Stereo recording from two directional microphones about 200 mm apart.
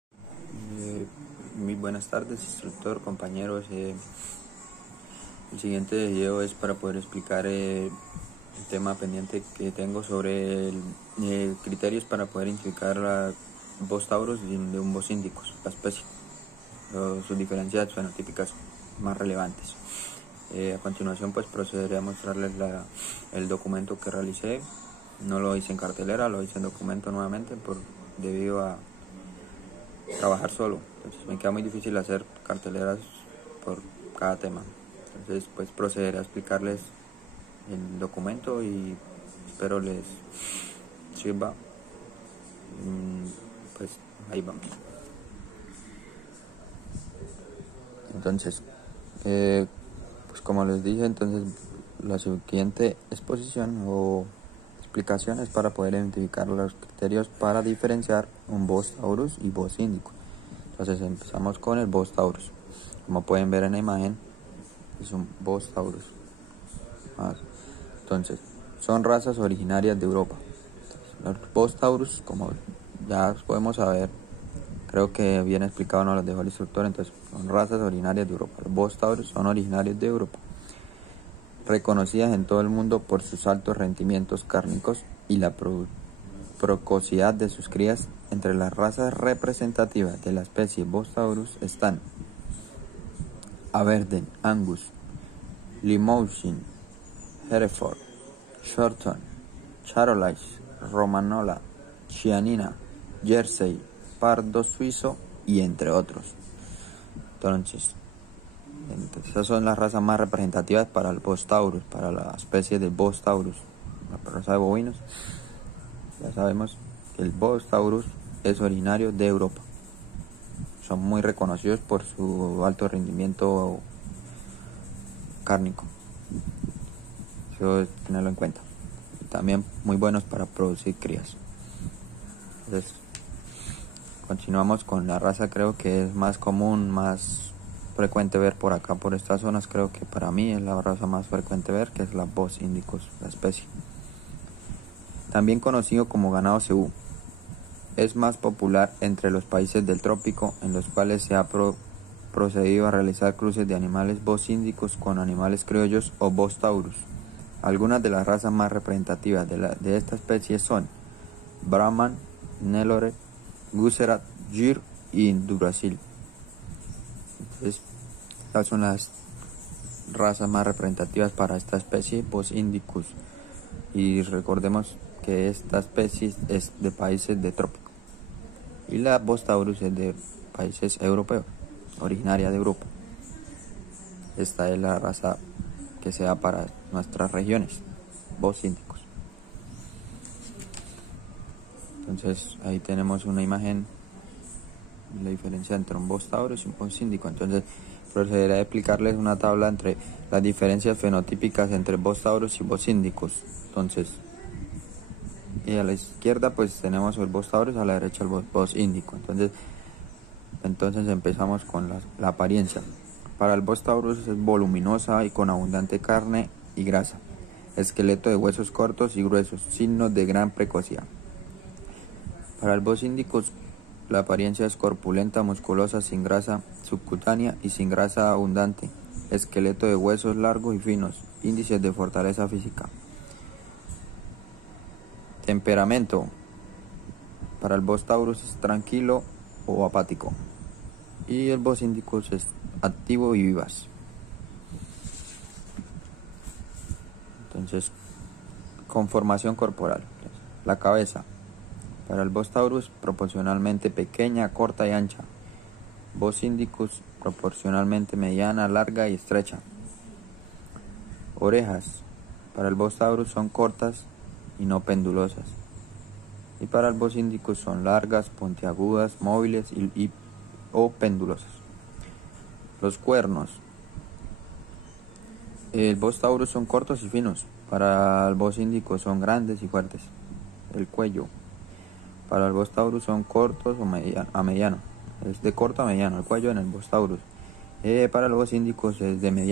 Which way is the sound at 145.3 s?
35° right (ahead or behind).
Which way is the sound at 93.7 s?
30° right (ahead or behind).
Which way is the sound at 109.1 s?
35° right (ahead or behind).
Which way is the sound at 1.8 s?
15° left (ahead or behind).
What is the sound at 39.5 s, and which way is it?
Speech, 10° left (ahead or behind).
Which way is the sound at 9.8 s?
10° left (ahead or behind).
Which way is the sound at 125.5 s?
35° right (ahead or behind).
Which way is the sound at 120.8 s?
30° right (ahead or behind).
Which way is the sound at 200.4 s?
40° right (ahead or behind).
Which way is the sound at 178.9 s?
40° right (ahead or behind).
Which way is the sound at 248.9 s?
35° right (ahead or behind).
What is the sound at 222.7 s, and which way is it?
Speech, 35° right (ahead or behind).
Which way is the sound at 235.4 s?
40° right (ahead or behind).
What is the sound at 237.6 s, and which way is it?
Speech, 40° right (ahead or behind).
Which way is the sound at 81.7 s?
30° right (ahead or behind).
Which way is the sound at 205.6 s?
40° right (ahead or behind).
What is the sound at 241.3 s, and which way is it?
Speech, 40° right (ahead or behind).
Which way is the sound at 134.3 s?
35° right (ahead or behind).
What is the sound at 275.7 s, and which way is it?
Speech, 35° right (ahead or behind).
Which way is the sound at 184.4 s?
40° right (ahead or behind).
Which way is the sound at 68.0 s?
25° right (ahead or behind).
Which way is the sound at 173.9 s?
35° right (ahead or behind).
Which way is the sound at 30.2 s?
10° left (ahead or behind).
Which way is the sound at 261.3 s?
35° right (ahead or behind).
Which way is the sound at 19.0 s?
10° left (ahead or behind).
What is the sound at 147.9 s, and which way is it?
Speech, 40° right (ahead or behind).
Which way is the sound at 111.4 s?
35° right (ahead or behind).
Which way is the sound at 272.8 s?
35° right (ahead or behind).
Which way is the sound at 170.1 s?
40° right (ahead or behind).